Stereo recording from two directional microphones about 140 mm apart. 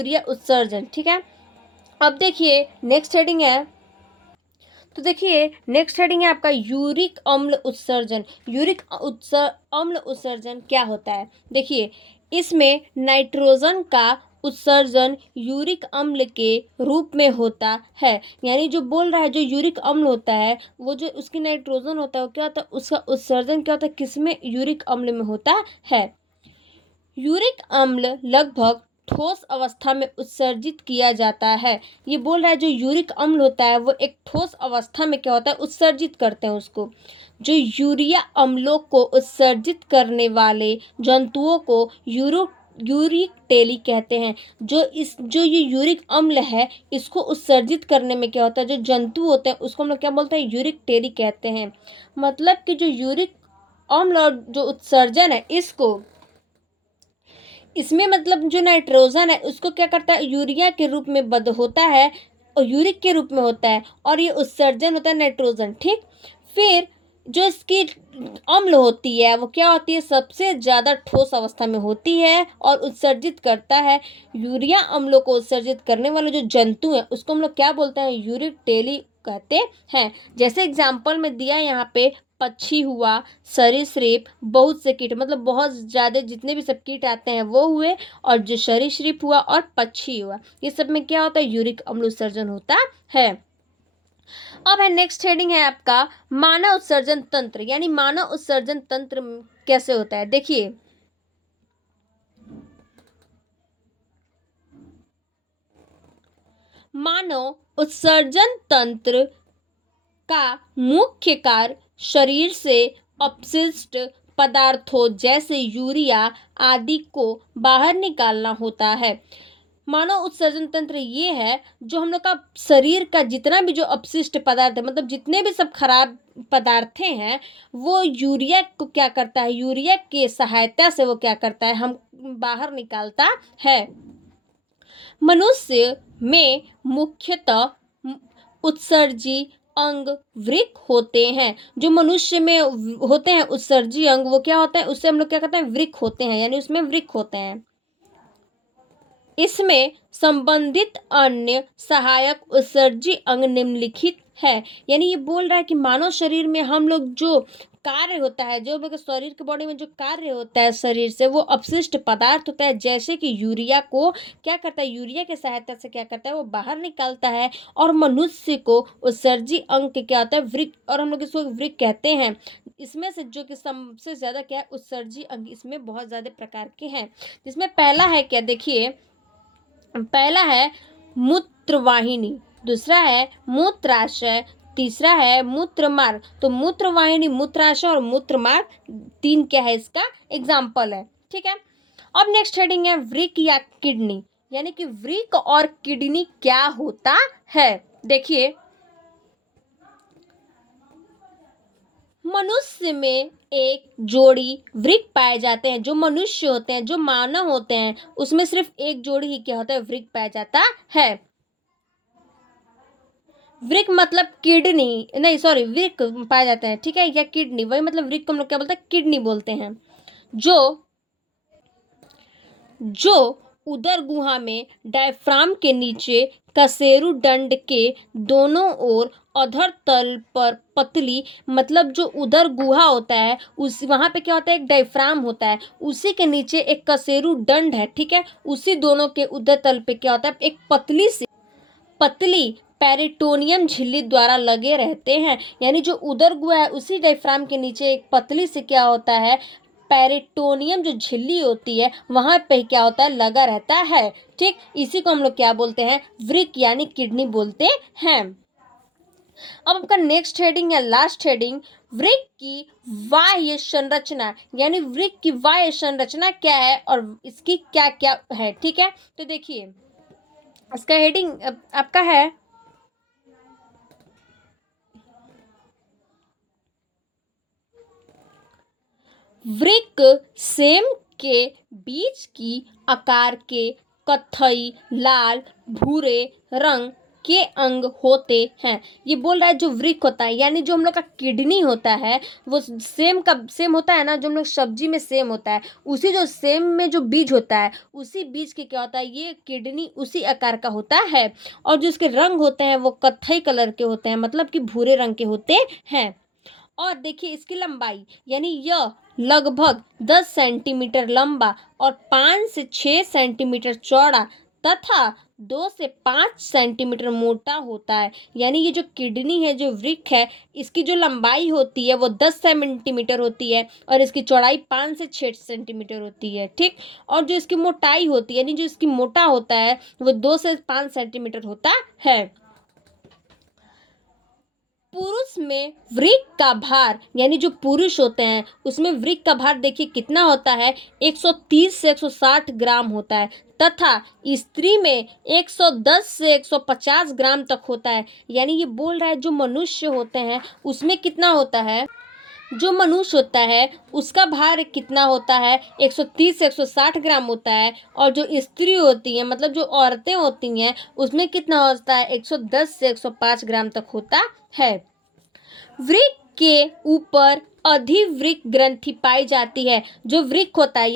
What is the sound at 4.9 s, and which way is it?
Speech, 25° right (ahead or behind).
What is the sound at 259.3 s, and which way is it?
A woman's voice, 30° right (ahead or behind).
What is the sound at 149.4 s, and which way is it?
A woman's voice, 40° right (ahead or behind).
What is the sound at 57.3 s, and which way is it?
A woman's voice, 45° right (ahead or behind).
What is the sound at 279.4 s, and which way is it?
Speech, 35° right (ahead or behind).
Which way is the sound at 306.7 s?
40° right (ahead or behind).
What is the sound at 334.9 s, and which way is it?
A woman's voice, 40° right (ahead or behind).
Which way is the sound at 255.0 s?
40° right (ahead or behind).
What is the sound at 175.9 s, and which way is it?
A woman's voice, 55° right (ahead or behind).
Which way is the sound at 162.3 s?
45° right (ahead or behind).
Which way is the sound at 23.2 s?
45° right (ahead or behind).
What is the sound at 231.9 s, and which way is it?
A woman's voice, 40° right (ahead or behind).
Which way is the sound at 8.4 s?
20° right (ahead or behind).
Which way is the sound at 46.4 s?
40° right (ahead or behind).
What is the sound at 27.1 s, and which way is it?
Speech, 40° right (ahead or behind).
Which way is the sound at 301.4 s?
40° right (ahead or behind).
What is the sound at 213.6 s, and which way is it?
A woman's voice, 35° right (ahead or behind).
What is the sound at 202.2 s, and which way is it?
A woman's voice, 35° right (ahead or behind).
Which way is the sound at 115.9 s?
40° right (ahead or behind).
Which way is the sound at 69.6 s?
45° right (ahead or behind).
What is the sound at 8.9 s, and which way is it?
Speech, 40° right (ahead or behind).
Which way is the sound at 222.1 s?
40° right (ahead or behind).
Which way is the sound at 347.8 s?
40° right (ahead or behind).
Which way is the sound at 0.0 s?
30° right (ahead or behind).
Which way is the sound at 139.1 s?
40° right (ahead or behind).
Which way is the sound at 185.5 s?
35° right (ahead or behind).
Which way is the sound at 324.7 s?
35° right (ahead or behind).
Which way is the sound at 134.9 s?
40° right (ahead or behind).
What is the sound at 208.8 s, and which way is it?
A woman's voice, 35° right (ahead or behind).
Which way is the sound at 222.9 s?
45° right (ahead or behind).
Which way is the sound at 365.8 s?
25° right (ahead or behind).